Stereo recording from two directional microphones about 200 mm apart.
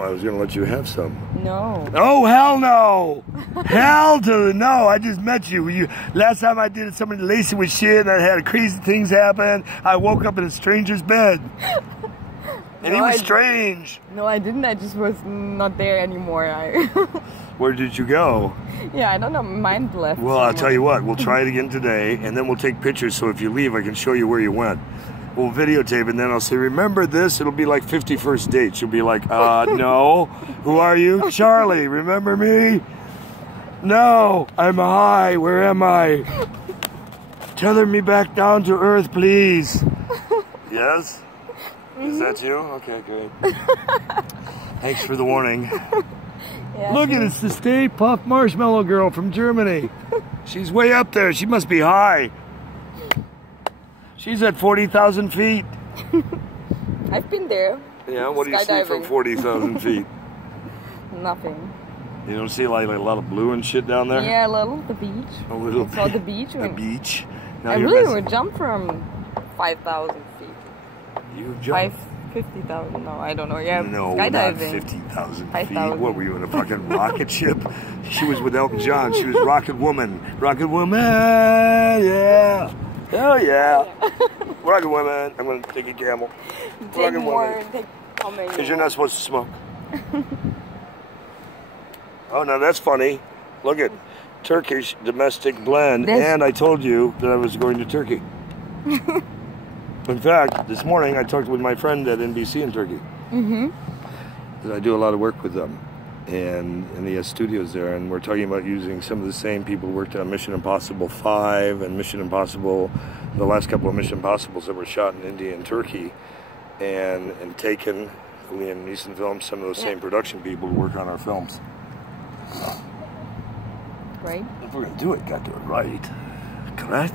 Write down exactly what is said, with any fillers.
I was going to let you have some. No. Oh, hell no. Hell to the no. I just met you. you. Last time I did it, somebody laced me with shit and I had crazy things happen. I woke up in a stranger's bed. And no, he was I strange. No, I didn't. I just was not there anymore. I Where did you go? Yeah, I don't know. Mind left. Well, somewhere. I'll tell you what. We'll try it again today, and then we'll take pictures, so if you leave, I can show you where you went. We'll videotape, and then I'll say, remember this? It'll be like fifty-first dates. You'll be like, uh, no. Who are you? Charlie. Remember me? No. I'm high. Where am I? Tether me back down to earth, please. Yes? Is that you? Okay, good. Thanks for the warning. Yeah. Look at it, it's the Stay Puft Marshmallow Girl from Germany. She's way up there. She must be high. She's at forty thousand feet. I've been there. Yeah, what do you see from forty thousand feet? Nothing. You don't see like, like a lot of blue and shit down there? Yeah, a little. The beach. A little. I saw the beach. The beach. Now I really would jump from five thousand feet. You jumped? fifty thousand, no, I don't know. Yeah, no, skydiving. Not fifty thousand feet. What, were you in a fucking rocket ship? She was with Elton John. She was Rocket Woman. Rocket Woman, yeah. Hell yeah. Rocket Woman. I'm going to take a camel. Rocket Woman. Because you're not supposed to smoke. Oh, now that's funny. Look at Turkish domestic blend. This and I told you that I was going to Turkey. In fact, this morning I talked with my friend at N B C in Turkey. Mm-hmm. I do a lot of work with them, and, and he has studios there, and we're talking about using some of the same people who worked on Mission Impossible five and Mission Impossible, the last couple of Mission Impossibles that were shot in India and Turkey, and, and taken Liam Neeson films, some of those yeah. same production people who work on our films. Right. If we're going to do it, got to do it right. Correct?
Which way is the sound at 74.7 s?
15° left (ahead or behind).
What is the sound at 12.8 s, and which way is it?
A man's voice, 10° left (ahead or behind).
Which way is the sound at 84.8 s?
10° left (ahead or behind).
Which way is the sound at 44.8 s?
45° left (ahead or behind).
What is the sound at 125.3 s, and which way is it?
Speech, 10° left (ahead or behind).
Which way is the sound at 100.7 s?
40° left (ahead or behind).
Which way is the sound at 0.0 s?
10° right (ahead or behind).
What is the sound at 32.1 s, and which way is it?
Speech, 25° left (ahead or behind).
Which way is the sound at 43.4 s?
20° right (ahead or behind).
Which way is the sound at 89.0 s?
20° left (ahead or behind).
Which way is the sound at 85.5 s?
35° left (ahead or behind).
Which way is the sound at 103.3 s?
20° right (ahead or behind).